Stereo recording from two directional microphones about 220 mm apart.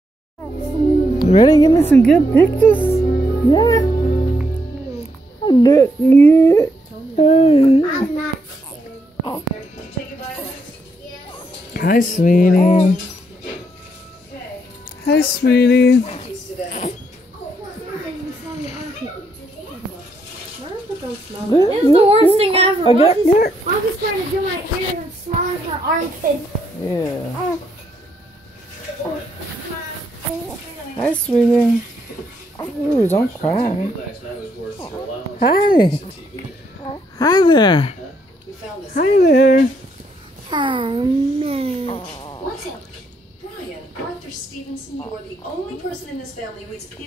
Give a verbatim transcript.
Ready? Give me some good pictures. Yeah. Good. Yeah. I'm not. Oh. Hi, sweetie. Hi, sweetie. Where this is the worst thing ever. I got here. I'm just trying to do my ears and smell her armpit. Yeah. Hi, sweetie. Ooh, don't cry. Hi. Hi there. Hi there. What's up? Brian, Arthur Stevenson, you are the only person in this family who eats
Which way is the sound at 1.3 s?
20° left (ahead or behind).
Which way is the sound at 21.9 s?
25° right (ahead or behind).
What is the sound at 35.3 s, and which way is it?
Speech, 40° left (ahead or behind).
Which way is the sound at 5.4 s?
20° left (ahead or behind).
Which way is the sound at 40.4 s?
20° right (ahead or behind).